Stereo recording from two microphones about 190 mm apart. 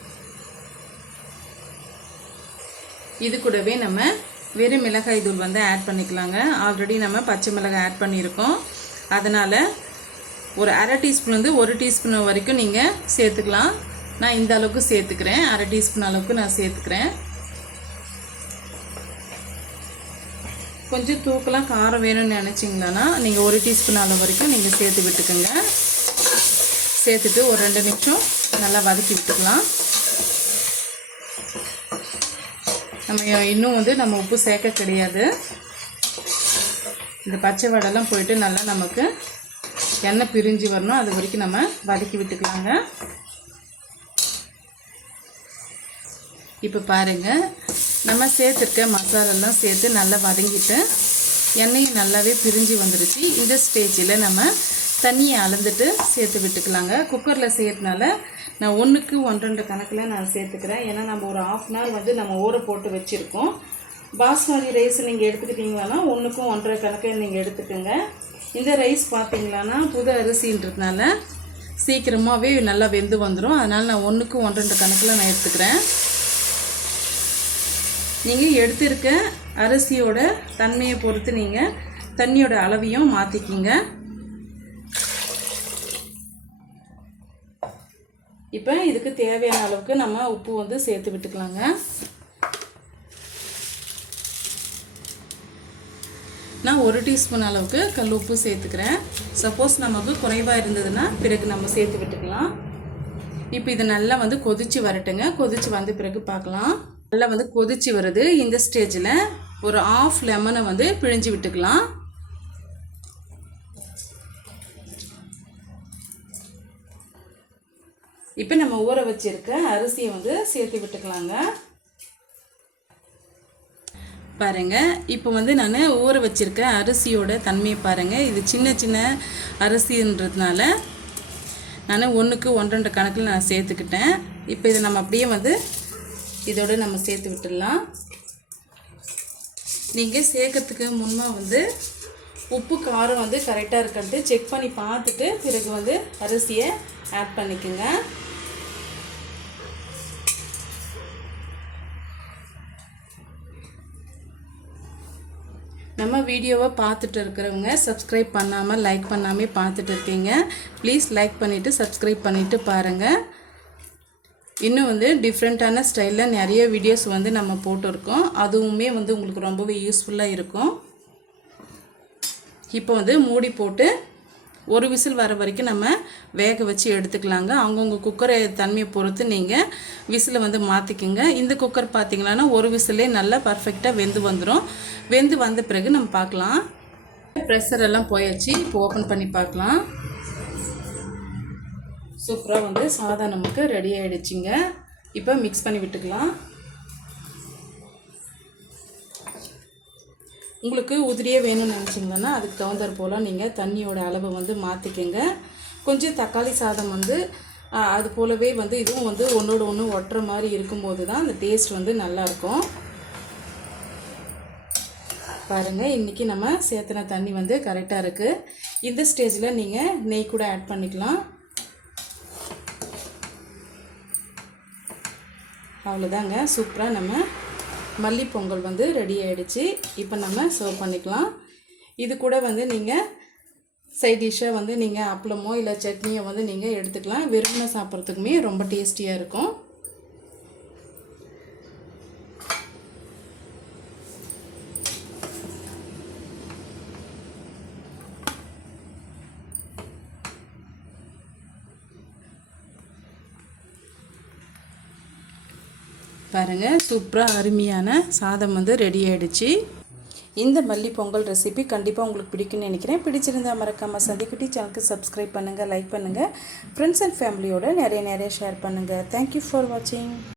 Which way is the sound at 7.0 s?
70° right (ahead or behind).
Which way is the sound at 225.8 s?
35° right (ahead or behind).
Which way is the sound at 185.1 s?
65° right (ahead or behind).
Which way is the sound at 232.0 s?
35° right (ahead or behind).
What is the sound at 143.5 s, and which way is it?
A woman's voice, 40° right (ahead or behind).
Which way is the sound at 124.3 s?
65° right (ahead or behind).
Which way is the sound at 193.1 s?
40° right (ahead or behind).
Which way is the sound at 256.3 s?
50° right (ahead or behind).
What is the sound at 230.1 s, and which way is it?
Cutlery, 25° right (ahead or behind).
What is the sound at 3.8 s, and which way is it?
A woman's voice, 50° right (ahead or behind).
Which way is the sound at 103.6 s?
55° right (ahead or behind).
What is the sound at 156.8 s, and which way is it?
Speech, 65° right (ahead or behind).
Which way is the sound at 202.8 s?
25° right (ahead or behind).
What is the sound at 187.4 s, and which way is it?
Speech, 45° right (ahead or behind).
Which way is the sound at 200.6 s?
25° right (ahead or behind).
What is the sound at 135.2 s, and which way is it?
Speech, 55° right (ahead or behind).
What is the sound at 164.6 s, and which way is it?
A woman's voice, 55° right (ahead or behind).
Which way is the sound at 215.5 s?
25° right (ahead or behind).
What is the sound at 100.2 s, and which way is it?
A woman's voice, 65° right (ahead or behind).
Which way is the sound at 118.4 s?
45° right (ahead or behind).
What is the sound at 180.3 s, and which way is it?
A woman's voice, 60° right (ahead or behind).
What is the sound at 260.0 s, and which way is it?
A woman's voice, 20° right (ahead or behind).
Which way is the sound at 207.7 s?
25° right (ahead or behind).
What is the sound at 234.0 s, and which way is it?
A woman's voice, 35° right (ahead or behind).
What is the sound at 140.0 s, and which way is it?
Speech, 65° right (ahead or behind).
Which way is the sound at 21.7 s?
65° right (ahead or behind).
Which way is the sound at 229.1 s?
35° right (ahead or behind).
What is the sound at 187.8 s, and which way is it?
Speech, 60° right (ahead or behind).